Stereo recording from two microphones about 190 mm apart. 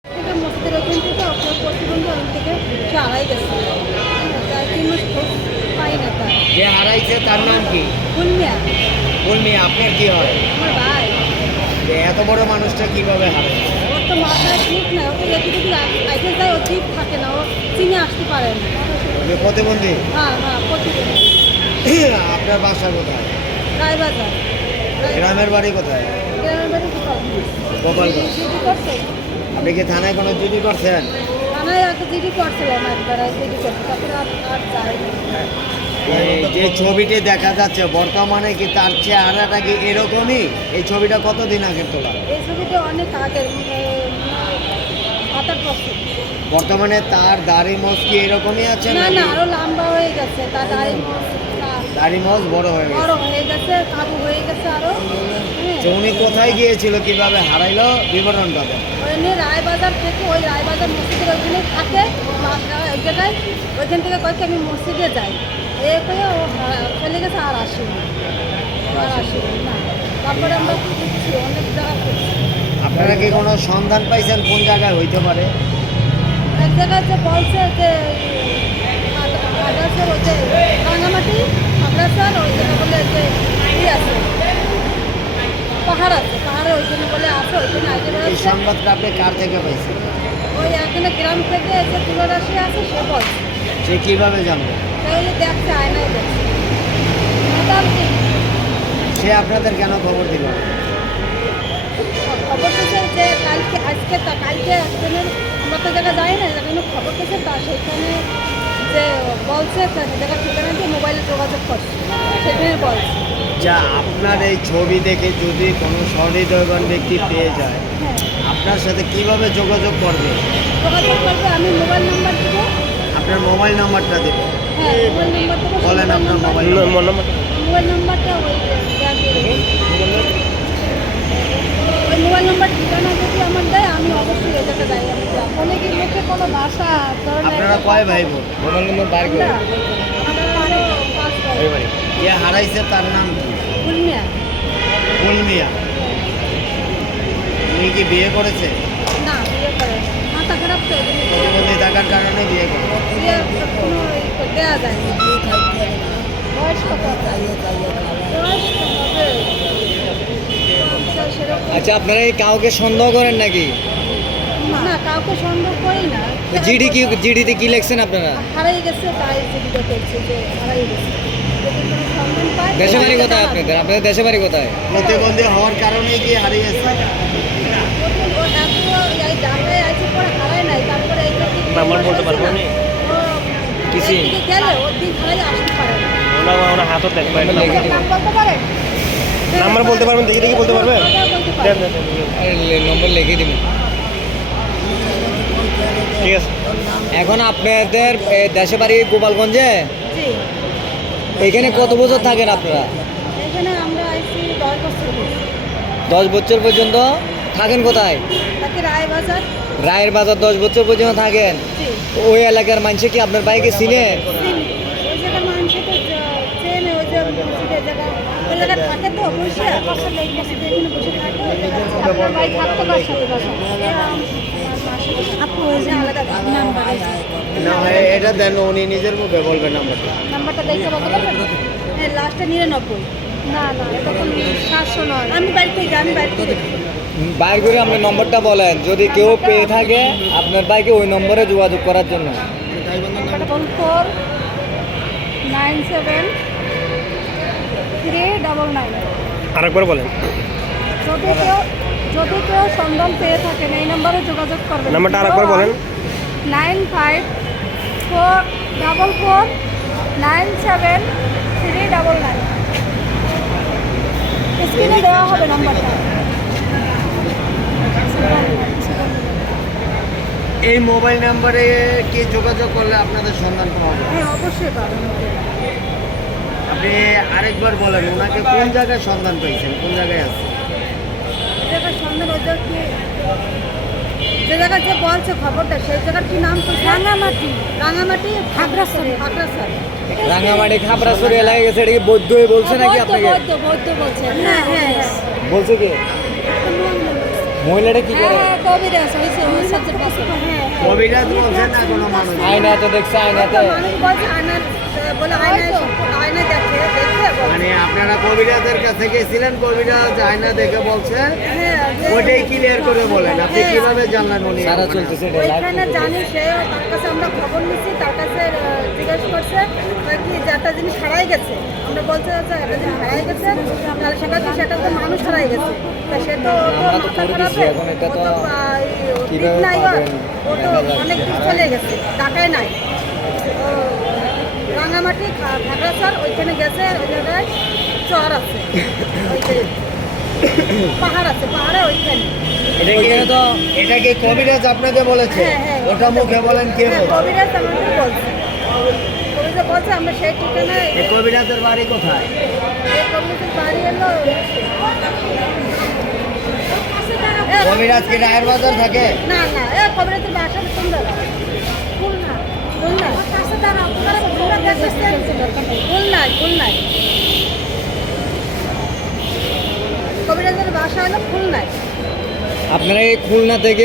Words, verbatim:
যে হারাইছে তার নাম কি? ফুলমিয়া। আপনার কি হয়? আমার ভাই। এত বড় মানুষটা কিভাবে হারাইছে? ওর তো মাথা ঠিক না, ও তো এদিকে আইতে যায়, ও ঠিক থাকে না, ও চিনে আসতে পারে না। প্রতিবন্ধী? হ্যাঁ হ্যাঁ প্রতিবন্ধী। আপনার বাসা কোথায়? রায়বাজার। গ্রামের বাড়ি কোথায়? গ্রামের বাড়ি গোপালগঞ্জ। আপনি কি থানায় কোনো জিডি করছেন? থানায় একটা জিডি করছিলাম একবার, জিডি করছি, তারপরে আর যাই না। যে ছবিটি দেখা যাচ্ছে বর্তমানে কি তার চেহারাটা কি এরকমই? এই ছবিটা কতদিন আগের তোলা? এই ছবিটা অনেক আগের, সাত আট বছর। বর্তমানে তার দাড়ি মোজ কি এরকমই আছে? না না, আরো লম্বা হয়ে গেছে তার দাড়ি মোজ। দাড়ি মোজ বড় হয়ে গেছে, বড় হয়ে গেছে, কাবু হয়ে গেছে আরো। উনি কোথায় গিয়েছিল, কিভাবে হারাইলো, বিবরণটা দেন। ওই রায়বাজার থেকে, ওই রায়বাজার মসজিদের ওইখানে থাকে, ওই জায়গায় ওইখান থেকে কয়েক আমি মসজিদে যাই, এ করে ও চলে গেছে, আর আসেনি, আর আসেনি না। তারপরে আমরা খুঁজছি, অনেক জায়গা খুঁজছি। আপনারা কি কোনো সন্ধান পাইছেন কোন জায়গায় হইতে পারে? এক জায়গায় যে বলছে যে আড্রাসের ওই যে রাঙামাটি আড্রাসের ওই জায়গা বলে যে ই আছে, পাহাড় আছে, পাহাড়ে ওইখানে বলে আছে, ওইখানে আগে এই সংবাদটা আপনি কার থেকে পাইছেন? ওই এখানে গ্রাম থেকে যে তুলারাশি আছে সে বলছে। সে কীভাবে জানবে? তাহলে দেখছে, আয়নায় দেখছে। সে আপনাদের কেন খবর দিল? খবর দিচ্ছে যে কালকে আজকে তা কালকে একজনের, আমরা তো জায়গা যাই না, যেখানে খবর দিচ্ছে তা সেইখানে যে বলছে জায়গা ঠিকানা দিয়ে মোবাইলে যোগাযোগ করছে, সেখানে বলছে। যা আপনার এই ছবি দেখে যদি কোনো সহৃদয়বান ব্যক্তি পেয়ে যায়, আপনার সাথে কিভাবে যোগাযোগ করবে? যোগাযোগ করবে, আমি মোবাইল নাম্বার দেব। আপনার মোবাইল নাম্বারটা দেবো? হ্যাঁ, মোবাইল নাম্বার দেবো। বলেন আপনার মোবাইল নাম্বার। মোবাইল নাম্বারটা ওই ওই মোবাইল নাম্বার ঠিকানা যদি আমার দেয়, আমি অবশ্যই ওই জায়গায় যাই। আমি ফোনে কি মুখে কোনো ভাষা? আপনারা কয় ভাই বোন? মোবাইল নাম্বার বার করে। যে হারাইছে তার নাম কি? ফুলমিয়া। ফুলমিয়া। উনি কি বিয়ে করেছে? না, বিয়ে করে না, মাথা খারাপ তো, প্রতিবন্ধী থাকার কারণে বিয়ে করে। বিয়ে কোনো দেওয়া যায় না। বয়স কত? বয়স হবে। আচ্ছা, আপনারা এই কাউকে সন্দেহ করেন নাকি? না, কাউকে সন্দেহ করি না। জিডি কি, জিডিতে কি লিখছেন আপনারা? হারাই গেছে, তাই জিডিটা করছে যে হারাই গেছে। দেশে বাড়ি কোথায় আপনাদের? আপনাদের দেশে বাড়ি কোথায়? প্রতিবন্ধী হওয়ার কারণেই কি হারিয়েছে? আমার বলতে পারবো না কিছু হাতও দেখবেন, নাম্বার বলতে পারবেন, দেখে দেখে বলতে পারবেন, নম্বর লিখে দিবেন। ঠিক আছে। এখন আপনাদের দেশে বাড়ি গোপালগঞ্জে, এখানে কত বছর থাকেন আপনারা? এখানে আমরা আইছি দশ বছর দশ বছর পর্যন্ত থাকেন কোথায়? থাকি রায়ের বাজার। রায়ের বাজার দশ বছর পর্যন্ত থাকেন? ওই এলাকার মানুষ কি আপনার ভাইকে চিনে? ওই জায়গার মানুষ তো চেনে, ওই যে মসজিদের জায়গা ওই জায়গায় থাকে তো বসে এখানে বসে থাকে। আপনার ভাই থাকতো কার সাথে? আপু ওই যে আলাদা নাম্বার না হয় এটা দেন, উনি নিজের মুখে বলবেন নাম্বারটা। নাম্বারটা দেখতে বলতে পারবেন? হ্যাঁ, লাস্টে নিরানব্বই। না না তখন সাতশো নয়। আমি বাড়ি থেকে আমি বাড়ি থেকে বাইর করে আপনার নম্বরটা বলেন, যদি কেউ পেয়ে থাকে আপনার ভাইকে ওই নম্বরে যোগাযোগ করার জন্য। Four nine seven three double nine. আরেকবার বলেন। যদি কেউ যদি কেউ সন্ধান পেয়ে থাকেন এই নম্বরে যোগাযোগ করবেন। নাম্বারটা আরেকবার বলেন। Nine five four double four nine seven three double nine. স্ক্রিনে দেওয়া হবে নাম্বারটা। এই মোবাইল নাম্বারে কি যোগাযোগ করলে আপনাদের সন্ধান পাওয়া যাবে? হ্যাঁ অবশ্যই পাবেন। আপনি আরেকবার বলেন ওনাকে কোন জায়গায় সন্ধান পেয়েছেন, কোন জায়গায় আছে? জায়গায় সন্ধান ওই কি যে জায়গায় যে বলছে খবরটা সেই জায়গার কি নাম? রাঙামাটি। রাঙামাটি খাগড়াছড়ি। খাগড়াছড়ি রাঙামাটি খাগড়াছড়ি এলাকায় গেছে। এটা কি বৈদ্য বলছে নাকি আপনাকে? বৈদ্য বৈদ্য বলছে। হ্যাঁ হ্যাঁ বলছে কি? মহিলাটা কি করে? কবিরাজ হইছে ওই সাথে পাশে। হ্যাঁ কবিরাজ বলছে না কোনো মানুষ? আয়না তো দেখছে, আয়নাতে মানুষ বলছে আয়না বলে আয়না আয়না দেখে দেখে মানে আপনারা কবিরাজের কাছে গিয়েছিলেন, কবিরাজ আয়না দেখে বলছে। হ্যাঁ ওইটাই ক্লিয়ার করে বলেন আপনি কিভাবে জানলেন উনি? সারা চলতেছে এখানে জানি সে, তার কাছে আমরা খবর নিছি, তার কাছে জিজ্ঞেস করছে কি যে একটা জিনিস হারাই গেছে। আমরা বলতে যাচ্ছি একটা জিনিস হারাই গেছে, তাহলে সেটা তো সেটা তো মানুষ হারাই গেছে, তা সে তো মাথা খারাপ নাই, ও তো অনেক দূর চলে গেছে, ঢাকায় নাই, রাঙামাটি খাগড়াছড়ি ওইখানে গেছে। ওই জায়গায় চর আছে, পাহাড় আছে, পাহাড়ে ওইখানে। এটা কি কবিরাজ আপনাকে বলেছে? ওটা মুখে বলেন কে? কবিরাজ আমাকে বলছে, কবিরাজ বলছে আমরা সেই ঠিকানায়। কবিরাজের বাড়ি কোথায়? কবিরাজের বাড়ি এলো কবিরাজ কি রায়ের বাজার থাকে? না না এ কবিরাজের বাসা সুন্দর খুলনা। খুলনা কাছে দাঁড়া, আপনারা খুলনা দেখছেন? খুলনা খুলনা কবিরাজের বাসা হলো খুলনায়। আপনারা এই খুলনা থেকে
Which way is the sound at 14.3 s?
60° left (ahead or behind).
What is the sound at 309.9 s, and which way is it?
Speech, 60° left (ahead or behind).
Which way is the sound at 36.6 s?
50° left (ahead or behind).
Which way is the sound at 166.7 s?
70° left (ahead or behind).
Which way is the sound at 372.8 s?
50° left (ahead or behind).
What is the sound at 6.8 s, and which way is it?
Speech, 55° left (ahead or behind).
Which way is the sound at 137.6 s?
55° left (ahead or behind).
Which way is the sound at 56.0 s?
55° left (ahead or behind).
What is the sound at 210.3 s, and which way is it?
Speech, 20° left (ahead or behind).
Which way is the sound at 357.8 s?
50° left (ahead or behind).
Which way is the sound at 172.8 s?
60° left (ahead or behind).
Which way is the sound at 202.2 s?
35° left (ahead or behind).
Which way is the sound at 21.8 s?
55° left (ahead or behind).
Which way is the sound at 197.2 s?
45° left (ahead or behind).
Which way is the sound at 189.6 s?
15° right (ahead or behind).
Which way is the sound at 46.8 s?
50° left (ahead or behind).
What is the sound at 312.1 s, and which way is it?
Speech, 65° left (ahead or behind).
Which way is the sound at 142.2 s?
55° left (ahead or behind).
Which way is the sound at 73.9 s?
50° left (ahead or behind).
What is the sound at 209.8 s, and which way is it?
Speech, 30° left (ahead or behind).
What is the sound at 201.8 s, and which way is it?
Speech, 60° left (ahead or behind).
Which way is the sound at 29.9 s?
55° left (ahead or behind).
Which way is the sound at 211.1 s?
30° left (ahead or behind).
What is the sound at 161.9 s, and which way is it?
Speech, 35° left (ahead or behind).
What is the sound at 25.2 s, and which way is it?
A man's voice, 50° left (ahead or behind).